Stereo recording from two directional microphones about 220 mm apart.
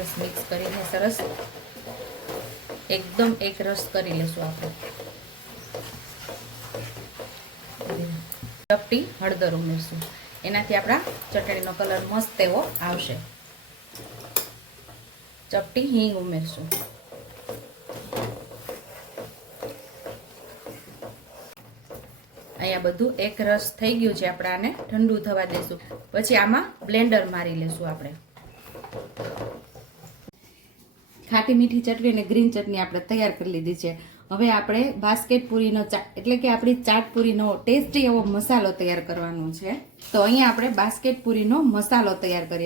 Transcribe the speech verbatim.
Mix કરીને સરસ એકદમ એક રસ કરી લેશું આપણે. ચપટી હળદર ઉમેરશું, એનાથી આપણા ચટણીનો કલર મસ્ત એવો આવશે. ચપટી હિંગ ઉમેરશું. અહીંયા બધું એક રસ થઈ ગયું છે, આપણે આને ઠંડુ થવા દેશું. પછી આમાં બ્લેન્ડર મારી લેશું આપણે. ખાટી મીઠી ચટણી અને ગ્રીન ચટણી આપણે તૈયાર કરી લીધી છે. હવે આપણે બાસ્કેટ પૂરીનો એટલે કે આપણી ચાટ પૂરીનો ટેસ્ટી એવો મસાલો તૈયાર કરવાનો છે. તો અહીંયા આપણે બાસ્કેટ પૂરીનો મસાલો તૈયાર કરીએ.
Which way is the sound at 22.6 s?
45° right (ahead or behind).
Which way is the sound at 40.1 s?
40° right (ahead or behind).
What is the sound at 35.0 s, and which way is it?
A woman's voice, 35° right (ahead or behind).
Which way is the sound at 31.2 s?
40° right (ahead or behind).